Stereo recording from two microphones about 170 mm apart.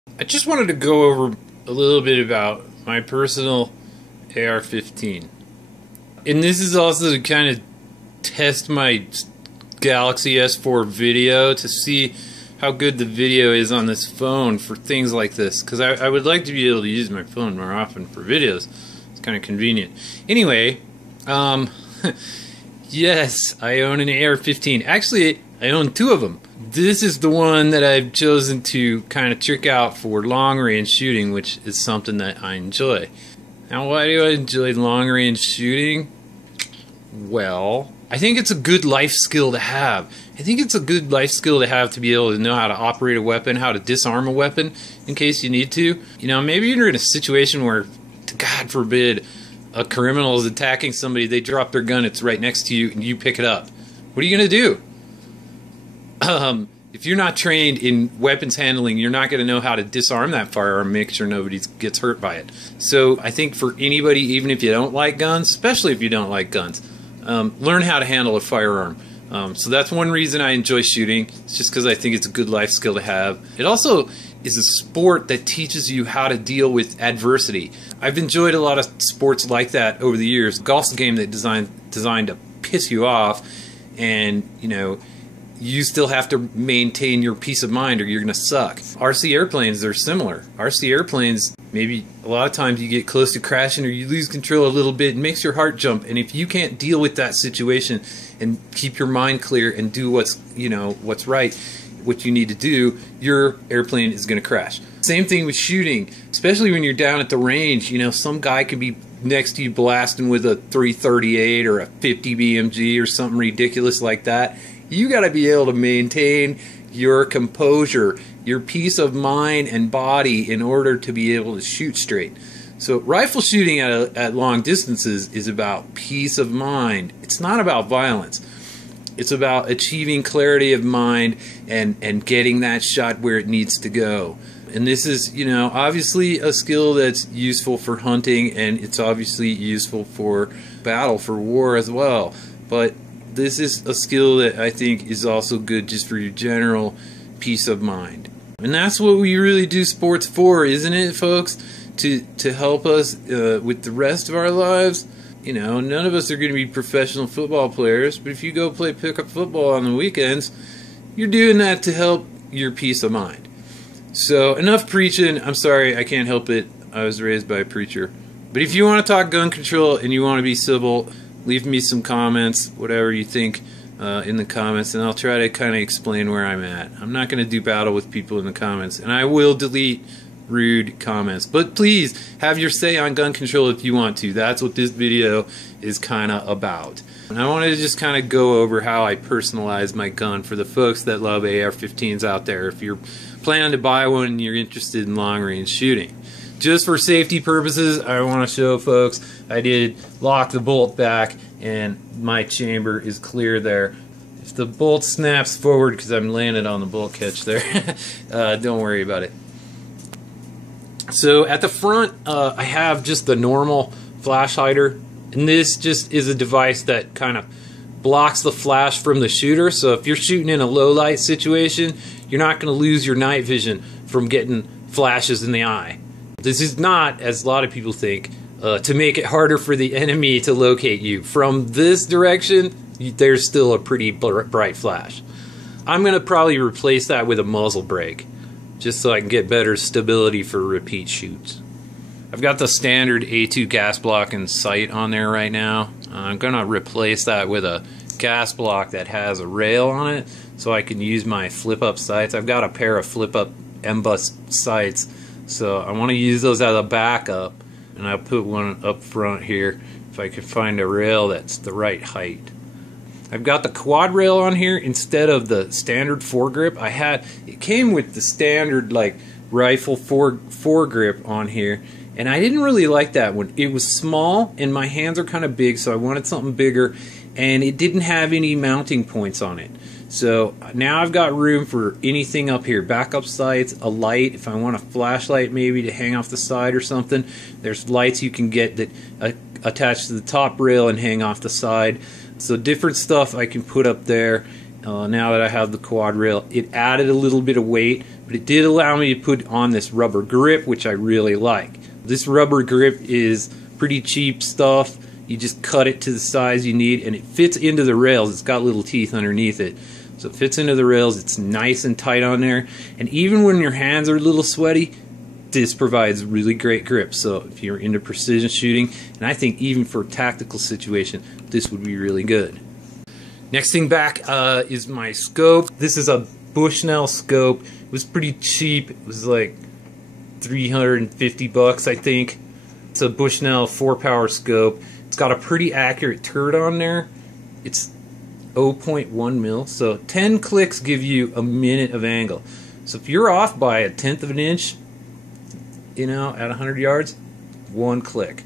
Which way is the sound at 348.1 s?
10° right (ahead or behind).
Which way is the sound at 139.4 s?
Centre (ahead or behind).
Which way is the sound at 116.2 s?
Centre (ahead or behind).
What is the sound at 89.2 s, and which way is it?
Speech, 15° right (ahead or behind).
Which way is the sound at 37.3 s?
Centre (ahead or behind).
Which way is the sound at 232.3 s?
Centre (ahead or behind).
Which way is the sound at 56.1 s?
Centre (ahead or behind).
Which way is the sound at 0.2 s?
5° right (ahead or behind).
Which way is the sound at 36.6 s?
Centre (ahead or behind).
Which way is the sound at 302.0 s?
Centre (ahead or behind).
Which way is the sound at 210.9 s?
10° right (ahead or behind).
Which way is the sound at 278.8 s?
Centre (ahead or behind).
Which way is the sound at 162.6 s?
Centre (ahead or behind).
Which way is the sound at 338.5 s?
5° right (ahead or behind).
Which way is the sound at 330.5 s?
10° right (ahead or behind).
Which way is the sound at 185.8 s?
Centre (ahead or behind).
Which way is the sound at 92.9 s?
15° right (ahead or behind).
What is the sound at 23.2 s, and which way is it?
Speech, 5° left (ahead or behind).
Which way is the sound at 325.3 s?
10° right (ahead or behind).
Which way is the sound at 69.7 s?
5° right (ahead or behind).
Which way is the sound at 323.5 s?
Centre (ahead or behind).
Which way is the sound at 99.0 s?
5° right (ahead or behind).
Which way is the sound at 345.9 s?
5° right (ahead or behind).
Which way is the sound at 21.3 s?
5° right (ahead or behind).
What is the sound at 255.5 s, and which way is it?
Speech, centre (ahead or behind).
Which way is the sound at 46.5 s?
Centre (ahead or behind).